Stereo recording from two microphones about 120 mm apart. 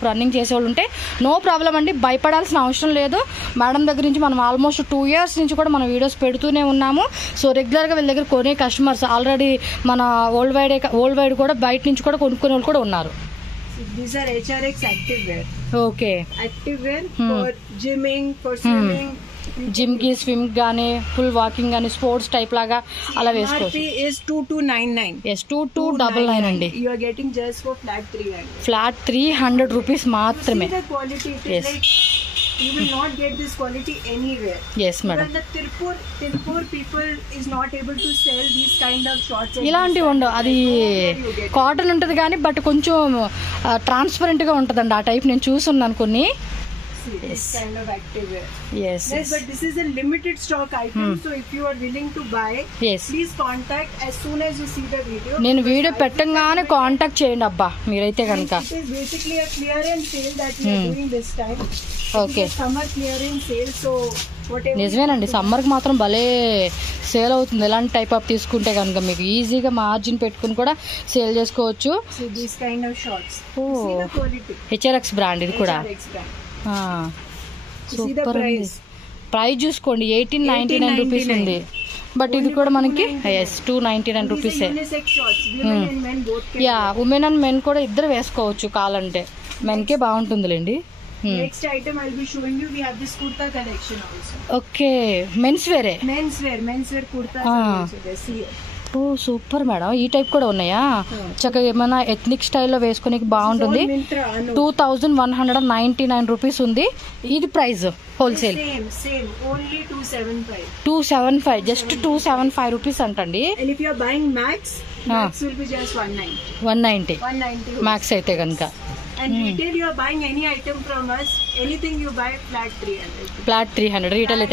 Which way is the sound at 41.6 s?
15° right (ahead or behind).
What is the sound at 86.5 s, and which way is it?
A woman's voice, 20° right (ahead or behind).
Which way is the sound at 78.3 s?
60° right (ahead or behind).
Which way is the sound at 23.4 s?
90° right.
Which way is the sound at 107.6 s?
20° right (ahead or behind).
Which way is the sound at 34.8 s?
10° right (ahead or behind).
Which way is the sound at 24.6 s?
65° right (ahead or behind).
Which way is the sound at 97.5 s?
5° left (ahead or behind).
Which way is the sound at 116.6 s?
25° right (ahead or behind).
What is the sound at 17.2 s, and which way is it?
Speech, 25° right (ahead or behind).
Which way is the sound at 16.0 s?
10° right (ahead or behind).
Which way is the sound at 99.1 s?
15° right (ahead or behind).